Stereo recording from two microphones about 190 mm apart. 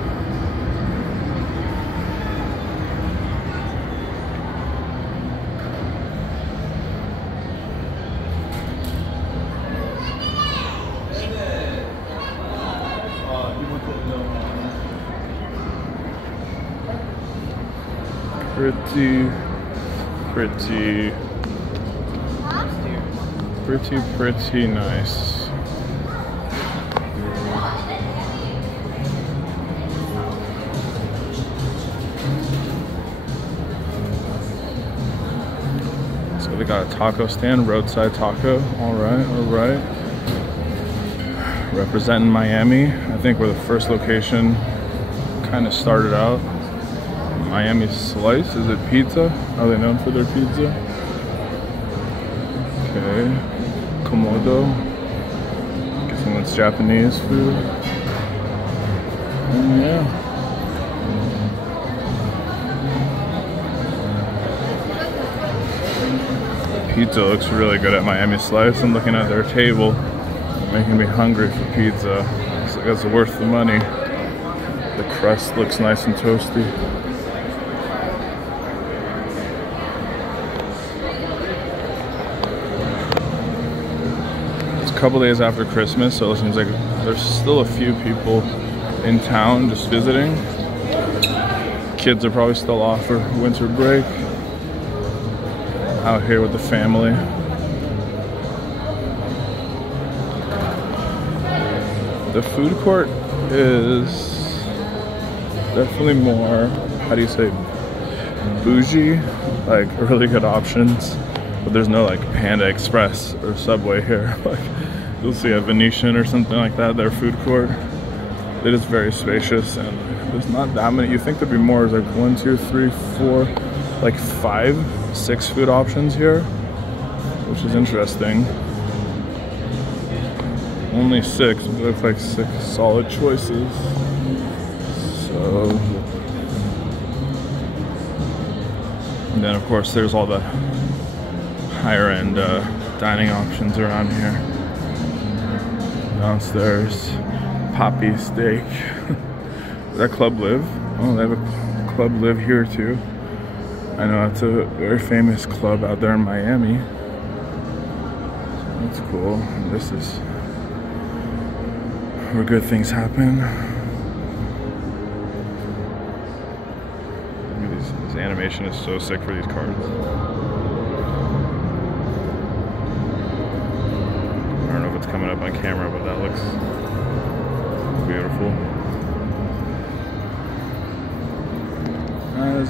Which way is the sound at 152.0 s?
10° right (ahead or behind).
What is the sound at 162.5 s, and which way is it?
Speech, 5° right (ahead or behind).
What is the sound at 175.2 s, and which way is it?
Speech, 5° right (ahead or behind).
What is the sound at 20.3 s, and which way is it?
Speech, 5° right (ahead or behind).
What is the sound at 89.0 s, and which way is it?
Speech, centre (ahead or behind).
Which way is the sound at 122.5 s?
20° left (ahead or behind).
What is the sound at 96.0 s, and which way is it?
Speech, 5° left (ahead or behind).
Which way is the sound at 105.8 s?
20° left (ahead or behind).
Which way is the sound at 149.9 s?
Centre (ahead or behind).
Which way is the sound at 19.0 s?
Centre (ahead or behind).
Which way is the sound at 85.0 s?
10° right (ahead or behind).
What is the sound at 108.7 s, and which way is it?
Speech, 15° left (ahead or behind).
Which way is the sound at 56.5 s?
15° left (ahead or behind).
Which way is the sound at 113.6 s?
10° left (ahead or behind).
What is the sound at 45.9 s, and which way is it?
Speech, centre (ahead or behind).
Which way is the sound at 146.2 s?
Centre (ahead or behind).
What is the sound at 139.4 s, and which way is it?
Speech, 5° left (ahead or behind).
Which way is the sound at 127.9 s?
10° left (ahead or behind).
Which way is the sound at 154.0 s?
Centre (ahead or behind).